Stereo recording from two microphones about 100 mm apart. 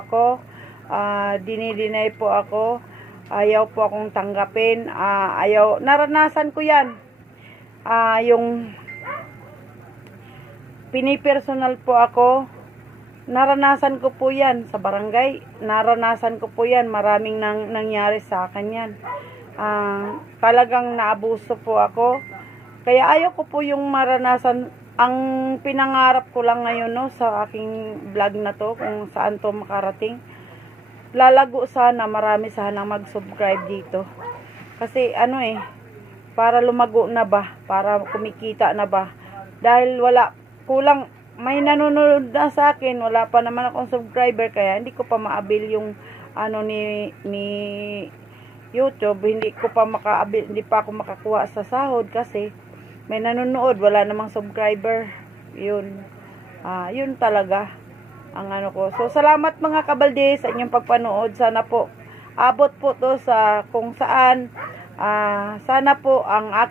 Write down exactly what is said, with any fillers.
ako. Uh, dinidinay po ako. Ayaw po akong tanggapin. Uh, ayaw. Naranasan ko yan. Uh, yung pinipersonal po ako. Naranasan ko po yan sa barangay. Naranasan ko po yan. Maraming nang, nangyari sa akin yan. Uh, talagang naabuso po ako. Kaya ayaw ko po yung maranasan. Ang pinangarap ko lang ngayon no, sa aking vlog na to, kung saan to makarating. Lalago sana, marami sana mag-subscribe dito. Kasi ano eh, para lumago na ba? Para kumikita na ba? Dahil wala, kulang, may nanonood na sa akin, wala pa naman akong subscriber, kaya hindi ko pa maabil yung ano ni, ni YouTube. Hindi ko pa makaabil, hindi pa ako makakuha sa sahod kasi may nanonood, wala namang subscriber. Yun. Ah, yun talaga ang ano ko. So, salamat mga kabalde sa inyong pagpanood. Sana po abot po to sa kung saan. Ah, sana po ang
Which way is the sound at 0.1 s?
20° right (ahead or behind).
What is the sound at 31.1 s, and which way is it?
Speech, 20° right (ahead or behind).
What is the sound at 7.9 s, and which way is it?
A woman's voice, 20° right (ahead or behind).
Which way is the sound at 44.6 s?
20° right (ahead or behind).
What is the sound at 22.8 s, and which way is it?
Speech, 20° right (ahead or behind).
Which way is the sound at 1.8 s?
20° right (ahead or behind).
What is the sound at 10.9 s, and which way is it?
A woman's voice, 20° right (ahead or behind).